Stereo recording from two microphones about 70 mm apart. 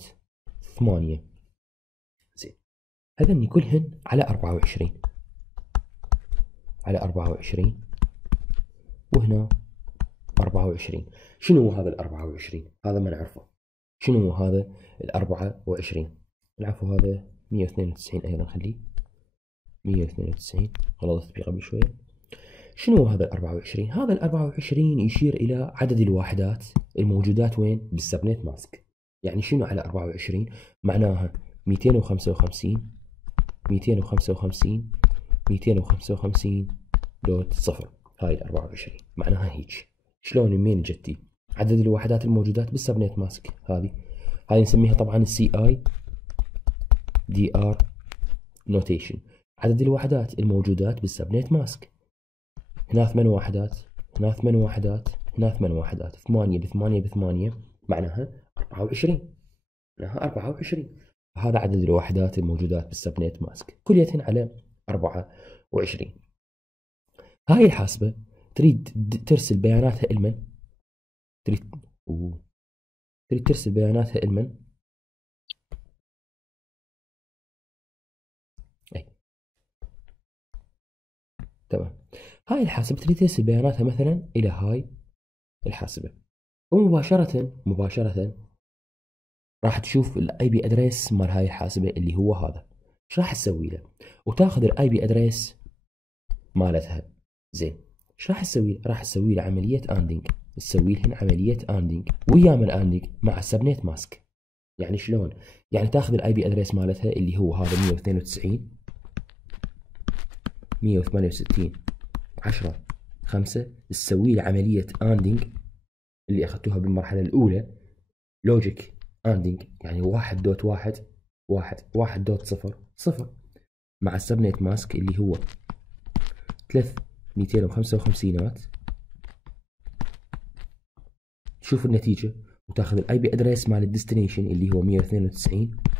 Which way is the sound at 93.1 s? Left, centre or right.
Right.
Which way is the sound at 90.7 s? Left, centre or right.
Right.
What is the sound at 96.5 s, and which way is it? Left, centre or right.
Speech, right.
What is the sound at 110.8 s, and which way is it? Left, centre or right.
Speech, right.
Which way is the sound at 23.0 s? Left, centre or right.
Right.